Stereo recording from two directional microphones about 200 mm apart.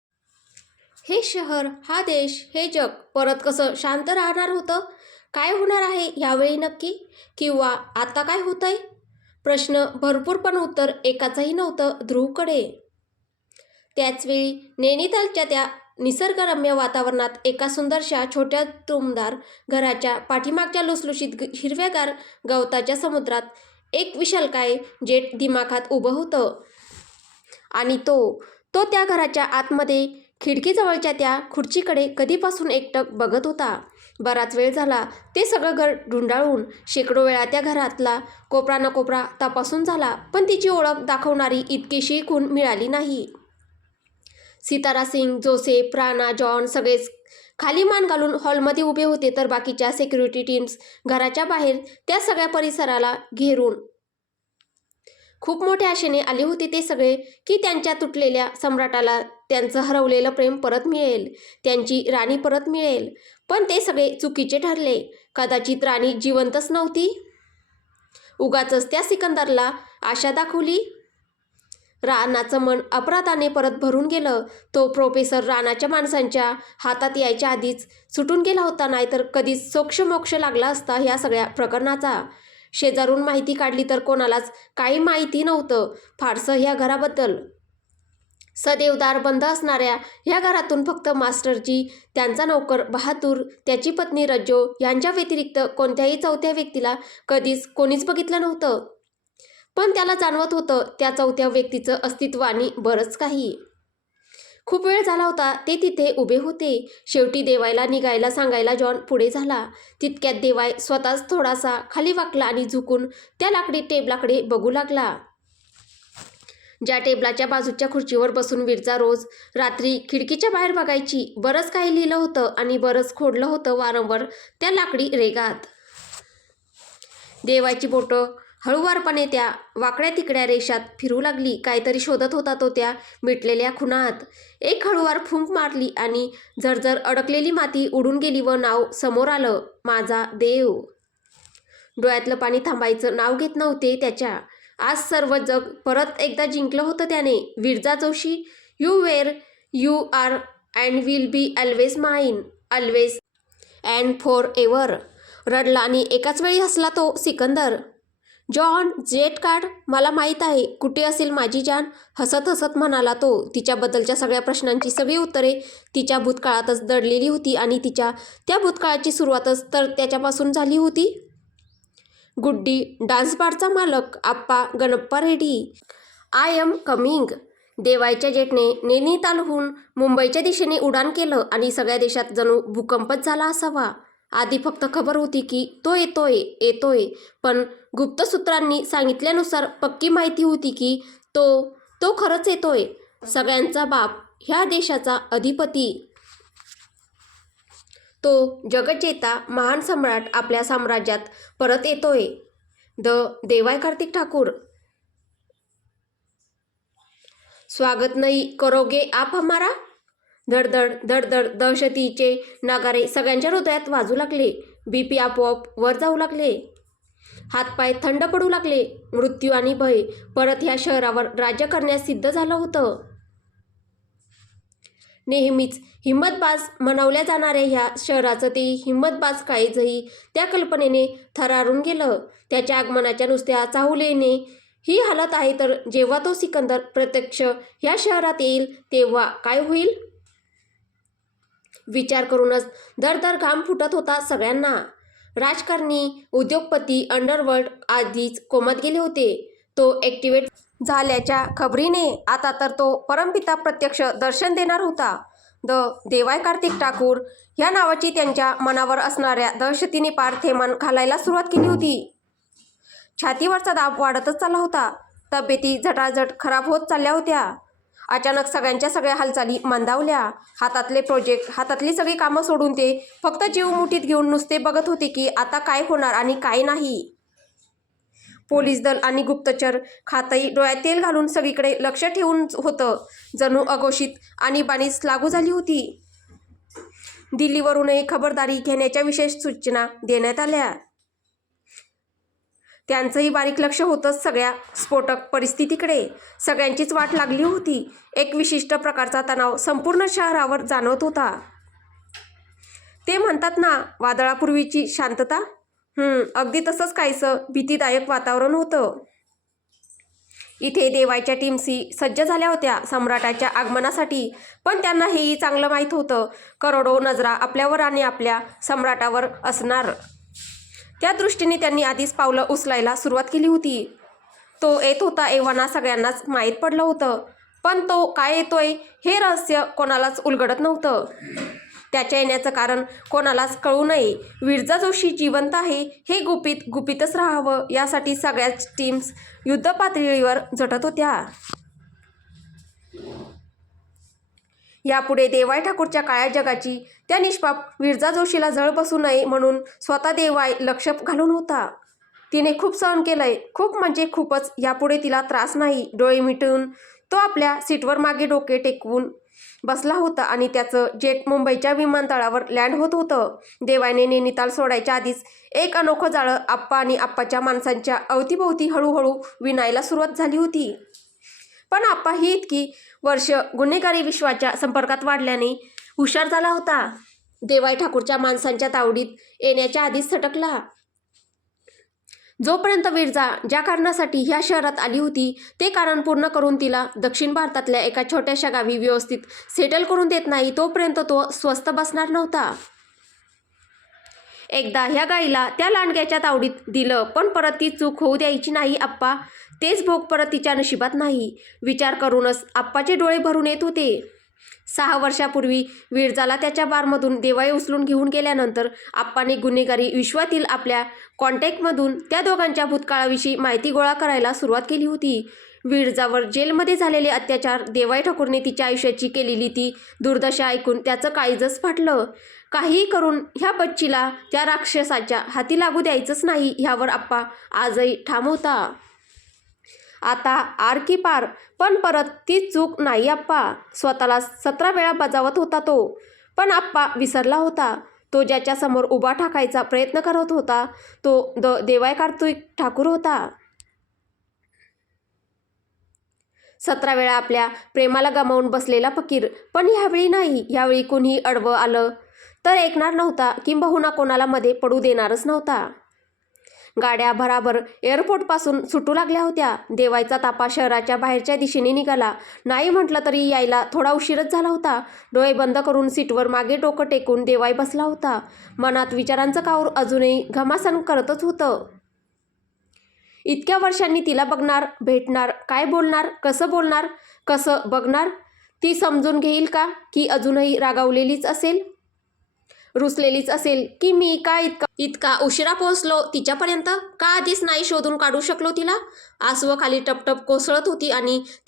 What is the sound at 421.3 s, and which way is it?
A woman's voice, 15° left (ahead or behind).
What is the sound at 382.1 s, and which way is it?
A woman's voice, 10° left (ahead or behind).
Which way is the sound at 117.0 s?
20° left (ahead or behind).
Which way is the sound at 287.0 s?
15° left (ahead or behind).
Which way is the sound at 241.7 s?
20° left (ahead or behind).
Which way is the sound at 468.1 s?
15° left (ahead or behind).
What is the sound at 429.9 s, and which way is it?
A woman's voice, 15° left (ahead or behind).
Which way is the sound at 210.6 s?
15° left (ahead or behind).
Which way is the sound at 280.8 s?
15° left (ahead or behind).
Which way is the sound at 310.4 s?
15° left (ahead or behind).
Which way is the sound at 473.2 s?
15° left (ahead or behind).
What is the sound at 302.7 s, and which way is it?
A woman's voice, 15° left (ahead or behind).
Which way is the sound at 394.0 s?
10° left (ahead or behind).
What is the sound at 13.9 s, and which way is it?
A woman's voice, 25° left (ahead or behind).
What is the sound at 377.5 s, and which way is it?
A woman's voice, 20° left (ahead or behind).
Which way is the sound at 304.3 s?
15° left (ahead or behind).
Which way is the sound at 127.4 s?
25° left (ahead or behind).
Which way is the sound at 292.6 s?
15° left (ahead or behind).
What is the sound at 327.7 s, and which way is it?
A woman's voice, 10° left (ahead or behind).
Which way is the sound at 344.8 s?
15° left (ahead or behind).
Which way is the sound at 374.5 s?
10° left (ahead or behind).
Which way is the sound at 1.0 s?
20° left (ahead or behind).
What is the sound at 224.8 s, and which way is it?
A woman's voice, 20° left (ahead or behind).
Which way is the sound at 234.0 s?
20° left (ahead or behind).